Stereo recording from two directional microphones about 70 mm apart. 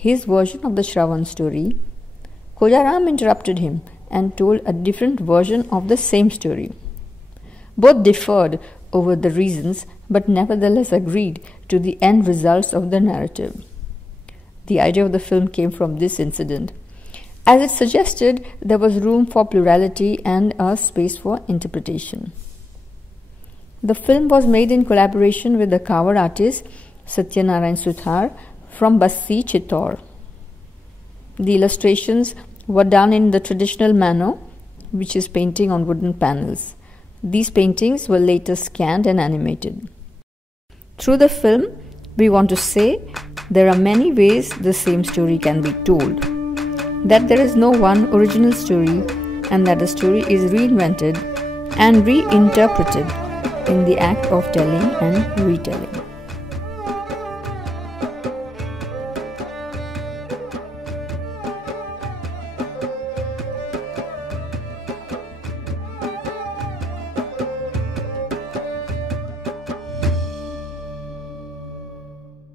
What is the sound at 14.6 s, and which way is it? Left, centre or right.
A woman's voice, centre.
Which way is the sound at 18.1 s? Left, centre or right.
Centre.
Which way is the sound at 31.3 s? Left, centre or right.
Centre.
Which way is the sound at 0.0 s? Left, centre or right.
Centre.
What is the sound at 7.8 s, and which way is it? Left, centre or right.
Speech, centre.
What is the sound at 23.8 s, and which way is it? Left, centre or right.
A woman's voice, left.